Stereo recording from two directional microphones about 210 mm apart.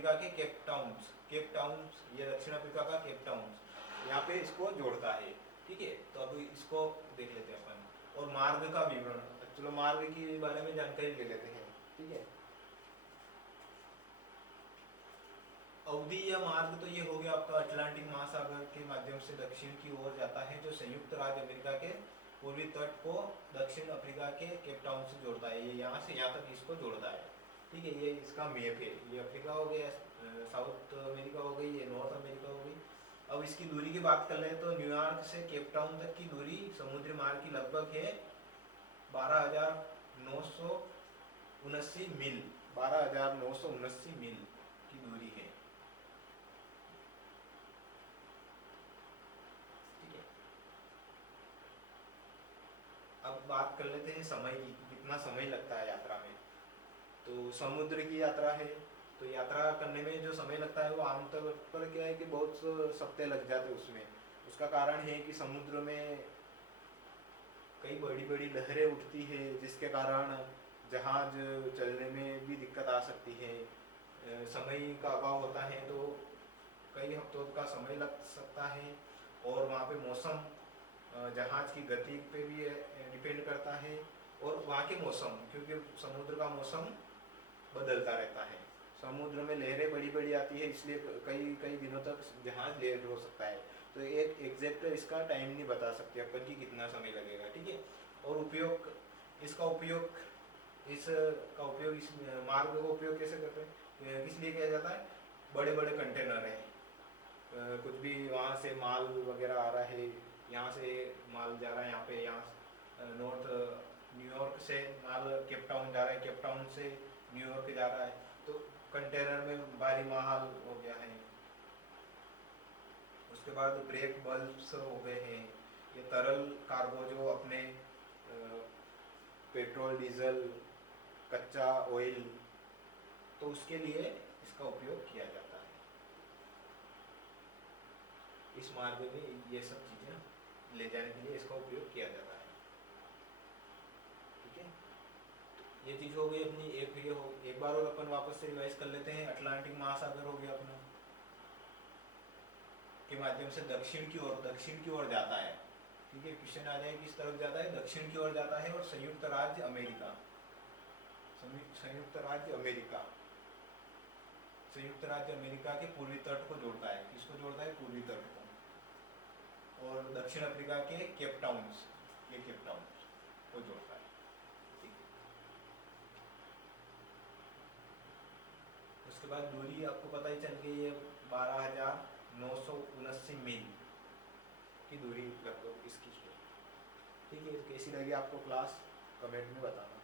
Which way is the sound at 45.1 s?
10° right (ahead or behind).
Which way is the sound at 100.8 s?
5° right (ahead or behind).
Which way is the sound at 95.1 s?
10° right (ahead or behind).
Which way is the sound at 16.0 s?
5° right (ahead or behind).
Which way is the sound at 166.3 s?
10° right (ahead or behind).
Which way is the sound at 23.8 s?
10° right (ahead or behind).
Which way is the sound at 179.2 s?
15° right (ahead or behind).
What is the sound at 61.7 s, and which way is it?
Speech, 20° right (ahead or behind).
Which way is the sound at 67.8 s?
10° right (ahead or behind).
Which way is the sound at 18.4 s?
20° right (ahead or behind).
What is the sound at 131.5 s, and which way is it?
A man's voice, 5° right (ahead or behind).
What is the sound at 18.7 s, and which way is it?
A man's voice, 10° right (ahead or behind).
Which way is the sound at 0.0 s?
10° right (ahead or behind).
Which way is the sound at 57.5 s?
5° right (ahead or behind).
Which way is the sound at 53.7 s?
10° right (ahead or behind).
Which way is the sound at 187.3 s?
5° right (ahead or behind).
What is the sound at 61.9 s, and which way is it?
Speech, 10° right (ahead or behind).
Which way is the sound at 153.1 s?
10° right (ahead or behind).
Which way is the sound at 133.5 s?
5° right (ahead or behind).